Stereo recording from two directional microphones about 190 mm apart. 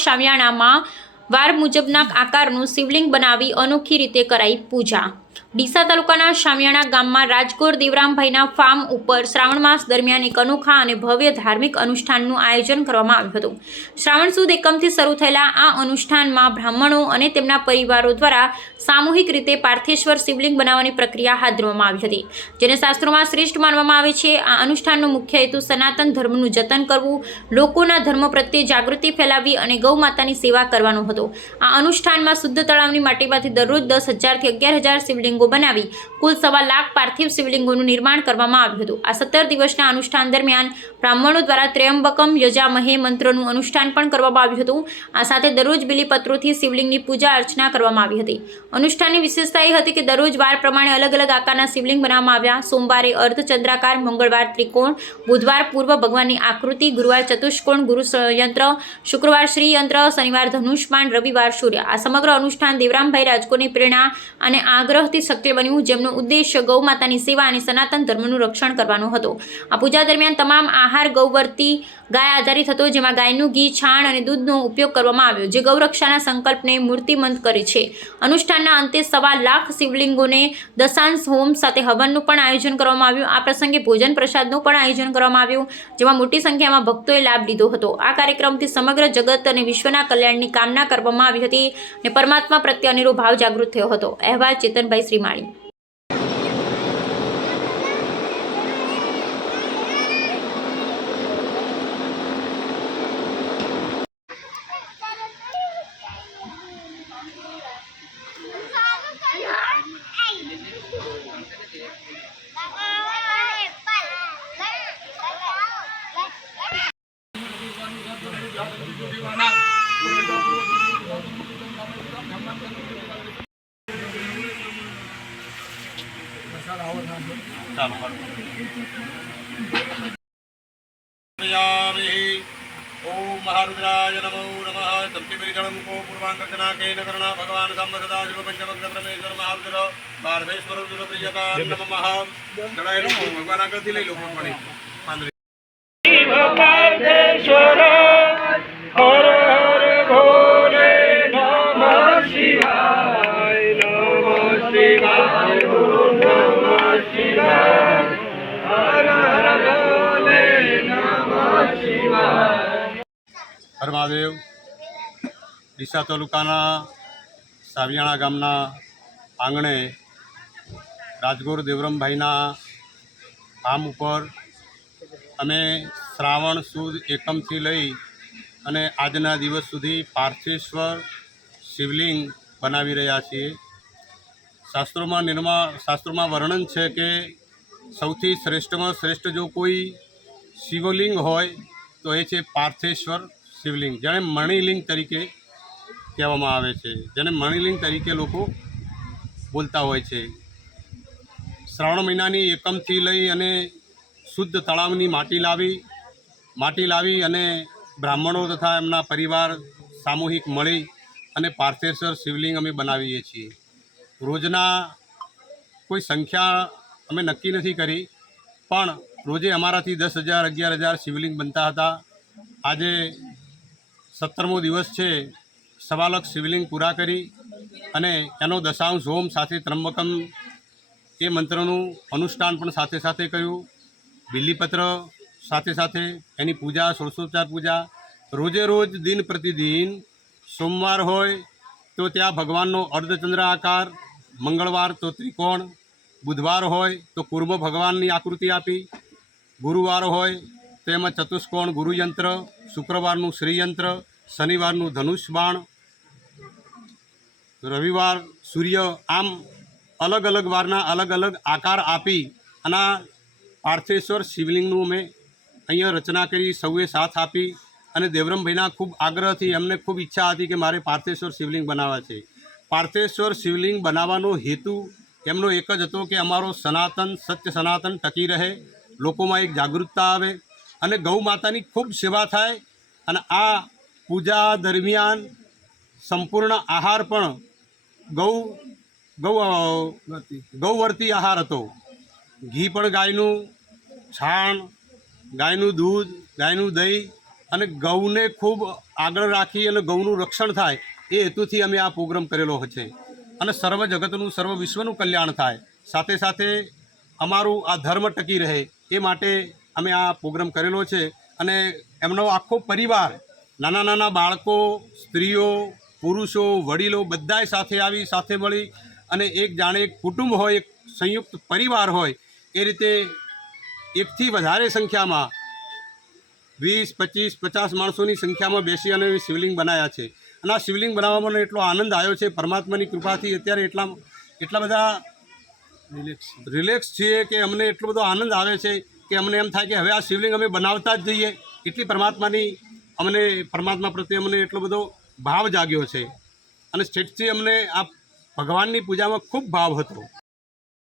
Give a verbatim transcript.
શાવિયાણામાં વાર મુજબના આકારનું શિવલિંગ બનાવી અનોખી રીતે કરાઈ પૂજા। ડીસા તાલુકાના શાવિયાણા ગામમાં રાજગોર દેવરામભાઈના ફાર્મ ઉપર શ્રાવણ માસ દરમિયાન એક અનોખા અને ભવ્ય ધાર્મિક અનુષ્ઠાનનું આયોજન કરવામાં આવ્યું હતું। શ્રાવણ સુદ એકમથી શરૂ થયેલા આ અનુષ્ઠાનમાં બ્રાહ્મણો અને તેમના પરિવારો દ્વારા સામૂહિક રીતે પાર્થેશ્વર શિવલિંગ બનાવવાની પ્રક્રિયા હાથ ધરવામાં આવી હતી, જેને શાસ્ત્રોમાં શ્રેષ્ઠ માનવામાં આવે છે। આ અનુષ્ઠાનનો મુખ્ય હેતુ સનાતન ધર્મનું જતન કરવું, લોકોના ધર્મ પ્રત્યે જાગૃતિ ફેલાવવી અને ગૌ માતાની સેવા કરવાનો હતો। આ અનુષ્ઠાનમાં શુદ્ધ તળાવની માટીમાંથી દરરોજ દસ હજારથી અગિયાર હજાર શિવલિંગો બનાવી કુલ સવા લાખ પાર્થિવ શિવલિંગોનું નિર્માણ કરવામાં આવ્યું હતું। આ સત્તર દિવસના અનુષ્ઠાન દરમિયાન બ્રાહ્મણો દ્વારા ત્રયંબકમ યજામહે મંત્રનું અનુષ્ઠાન પણ કરવામાં આવ્યું હતું। આ સાથે દરરોજ બિલીપત્રોથી શિવલિંગની પૂજા અર્ચના કરવામાં આવી હતી। અનુષ્ઠાનની વિશેષતા એ હતી કે દરરોજ વાર પ્રમાણે અલગ અલગ આકારના શિવલિંગ બનાવવામાં આવ્યા। સોમવારે અર્ધચંદ્રાકાર, મંગળવાર ત્રિકોણ, બુધવાર પૂર્વ ભગવાનની આકૃતિ, ગુરુવાર ચતુષ્કોણ ગુરુ યંત્ર, શુક્રવાર શ્રી યંત્ર, શનિવાર ધનુષ્માન, રવિવાર સૂર્ય। આ સમગ્ર અનુષ્ઠાન દેવરામભાઈ રાજકોની પ્રેરણા અને આગ્રહથી શક્ય બન્યું, જેમનો ઉદ્દેશ્ય ગૌ માતાની સેવા અને સનાતન ધર્મનું રક્ષણ કરવાનો હતો। આ પૂજા દરમિયાન તમામ આહાર ગૌવર્તી ગાય આધારિત હતો, જેમાં ગાયનું ઘી, છાણ અને દૂધનો ઉપયોગ કરવામાં આવ્યો, જે ગૌરક્ષાના સંકલ્પને મૂર્તિમંત કરે છે। અનુષ્ઠાનના અંતે સવા લાખ શિવલિંગોને દશાંશ હોમ સાથે હવનનું પણ આયોજન કરવામાં આવ્યું। આ પ્રસંગે ભોજન પ્રસાદનું પણ આયોજન કરવામાં આવ્યું, જેમાં મોટી સંખ્યામાં ભક્તોએ લાભ લીધો હતો। આ કાર્યક્રમથી સમગ્ર જગત અને વિશ્વના કલ્યાણની કામના કરવામાં આવી હતી અને પરમાત્મા પ્રત્યે અનેરો ભાવ જાગૃત થયો હતો। અહેવાલ ચેતનભાઈ શ્રીમાળી। ओम महारुद्राय नमो नमः। तप्ति परिगणम को पूर्वांगना केन करुणा भगवान संवसदा शिव पंचभक्त परमेश्वर महारुद्र पार्वेश्वर रुद्र प्रियकार नमः। चढ़ाई लो भगवान आकर दिले लो पानी शिव पार्वेश्वर हर हर भोले नमः शिवाय नमः शिवाय नमः शिवाय हर हर भोले नमः शिवाय। હર મહાદેવ। ડીસા તાલુકાના શાવિયાણા ગામના આંગણે રાજગોર દેવરામભાઈના ફાર્મ ઉપર અમે શ્રાવણ સુદ એકમથી લઈ અને આજના દિવસ સુધી પાર્થેશ્વર શિવલિંગ બનાવી રહ્યા છીએ। શાસ્ત્રોમાં નિર્મા શાસ્ત્રોમાં વર્ણન છે કે સૌથી શ્રેષ્ઠમાં શ્રેષ્ઠ જો કોઈ શિવલિંગ હોય તો એ છે પાર્થેશ્વર શિવલિંગ, જેને મણિલિંગ તરીકે કહેવામાં આવે છે, જેને મણિલિંગ તરીકે લોકો બોલતા હોય છે. શ્રાવણ મહિનાની એકમથી લઈ અને શુદ્ધ તળાવની માટી લાવી માટી લાવી અને બ્રાહ્મણો તથા એમના પરિવાર સામૂહિક મળી અને પાર્થેશ્વર શિવલિંગ અમે બનાવીએ છીએ. રોજના કોઈ સંખ્યા અમે નક્કી નથી કરી, પણ રોજે અમારાથી દસ હજાર અગિયાર હજાર શિવલિંગ બનતા હતા. આજે સત્તરમો દિવસ છે. સવા લાખ શિવલિંગ પૂરા કરી અને એનો દશાંશ હોમ સાથે ત્રંબકમ એ મંત્રનું અનુષ્ઠાન પણ સાથે સાથે કર્યું. બિલ્લીપત્ર સાથે સાથે એની પૂજા, ષોડશોપચાર પૂજા રોજે રોજ દિન પ્રતિદિન. સોમવાર હોય તો ત્યાં ભગવાનનો અર્ધચંદ્ર આકાર, મંગળવાર તો ત્રિકોણ, બુધવાર હોય તો કુર્મ ભગવાનની આકૃતિ આપી, ગુરુવાર હોય તો એમાં ચતુષ્કોણ ગુરુયંત્ર, શુક્રવારનું શ્રીયંત્ર, શનિવારનું ધનુષ બાણ, રવિવાર સૂર્ય, આમ અલગ અલગ વારના અલગ અલગ આકાર આપી અને પાર્થેશ્વર શિવલિંગનું મેં અહીંયા રચના કરી. સૌએ સાથ આપી અને દેવરમભાઈના ખૂબ આગ્રહથી એમને ખૂબ ઈચ્છા હતી કે મારે પાર્થેશ્વર શિવલિંગ બનાવવા છે. પાર્થેશ્વર શિવલિંગ બનાવવાનો હેતુ એમનો એક જ હતો કે અમારો સનાતન સત્ય સનાતન ટકી રહે, લોકોમાં એક જાગૃતતા આવે અને ગૌ માતાની ખૂબ સેવા થાય. અને આ પૂજા દરમિયાન સંપૂર્ણ આહાર પણ ગૌ ગૌ ગૌવર્તી આહાર હતો. ઘી પણ ગાયનું, છાણ, ગાયનું દૂધ, ગાયનું દહીં અને ગૌને ખૂબ આગળ રાખી અને ગૌનું રક્ષણ થાય એ હેતુથી અમે આ પ્રોગ્રામ કરેલો છે. અને સર્વ જગતનું સર્વ વિશ્વનું કલ્યાણ થાય, સાથે સાથે અમારું આ ધર્મ ટકી રહે એ માટે અમે આ પ્રોગ્રામ કરેલો છે. અને એમનો આખો પરિવાર, નાના નાના બાળકો, સ્ત્રીઓ, પુરુષો, વડીલો બધાય સાથે આવી સાથે મળી અને એક જાણે એક કુટુંબ હોય, એક સંયુક્ત પરિવાર હોય એ રીતે એકથી વધારે સંખ્યામાં વીસ પચીસ પચાસ માણસોની સંખ્યામાં બેસી અને શિવલિંગ બનાવ્યા છે. અને આ શિવલિંગ બનાવવામાં એટલો આનંદ આવ્યો છે પરમાત્માની કૃપાથી. અત્યારે એટલા એટલા બધા રિલેક્સ રિલેક્સ છીએ કે અમને એટલો બધો આનંદ આવે છે કે અમને એમ થાય કે હવે આ શિવલિંગ અમે બનાવતા જ જઈએ. એટલી પરમાત્માની અમને પરમાત્મા પ્રત્યે અમને એટલો બધો ભાવ જાગ્યો છે અને સ્ટેટથી અમને આ ભગવાનની પૂજામાં ખૂબ ભાવ હતો.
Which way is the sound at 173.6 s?
10° right (ahead or behind).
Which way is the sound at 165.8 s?
10° right (ahead or behind).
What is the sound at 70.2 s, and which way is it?
Speech, 10° right (ahead or behind).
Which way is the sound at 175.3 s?
10° right (ahead or behind).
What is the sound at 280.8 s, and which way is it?
A man's voice, 15° right (ahead or behind).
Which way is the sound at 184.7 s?
10° right (ahead or behind).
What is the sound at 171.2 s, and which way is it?
Speech, 10° right (ahead or behind).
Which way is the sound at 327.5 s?
15° right (ahead or behind).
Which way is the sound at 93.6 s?
10° right (ahead or behind).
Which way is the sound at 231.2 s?
10° right (ahead or behind).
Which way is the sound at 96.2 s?
25° left (ahead or behind).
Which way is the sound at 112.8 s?
Centre (ahead or behind).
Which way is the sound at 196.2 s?
10° right (ahead or behind).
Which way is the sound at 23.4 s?
10° right (ahead or behind).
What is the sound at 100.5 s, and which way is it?
Vehicle, 20° left (ahead or behind).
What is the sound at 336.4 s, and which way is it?
A man's voice, 10° right (ahead or behind).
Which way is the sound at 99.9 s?
50° left (ahead or behind).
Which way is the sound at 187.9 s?
10° right (ahead or behind).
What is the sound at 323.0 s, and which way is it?
Speech, 30° right (ahead or behind).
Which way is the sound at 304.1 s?
5° right (ahead or behind).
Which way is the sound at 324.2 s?
15° right (ahead or behind).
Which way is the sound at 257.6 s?
10° right (ahead or behind).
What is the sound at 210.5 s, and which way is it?
A man's voice, 10° right (ahead or behind).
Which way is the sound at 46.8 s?
10° right (ahead or behind).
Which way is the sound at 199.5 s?
10° right (ahead or behind).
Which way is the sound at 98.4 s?
25° left (ahead or behind).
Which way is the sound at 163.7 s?
5° right (ahead or behind).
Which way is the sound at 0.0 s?
5° right (ahead or behind).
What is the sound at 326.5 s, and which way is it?
A man's voice, 15° right (ahead or behind).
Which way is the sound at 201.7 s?
10° right (ahead or behind).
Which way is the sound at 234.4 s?
10° right (ahead or behind).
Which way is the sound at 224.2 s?
10° right (ahead or behind).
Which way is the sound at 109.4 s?
5° left (ahead or behind).